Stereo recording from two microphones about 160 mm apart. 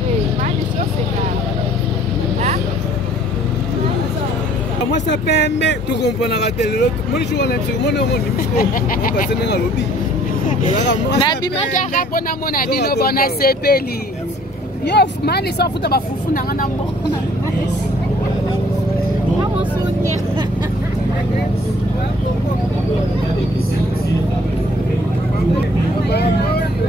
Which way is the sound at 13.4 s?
75° left (ahead or behind).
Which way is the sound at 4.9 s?
90° left.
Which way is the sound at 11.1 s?
30° left (ahead or behind).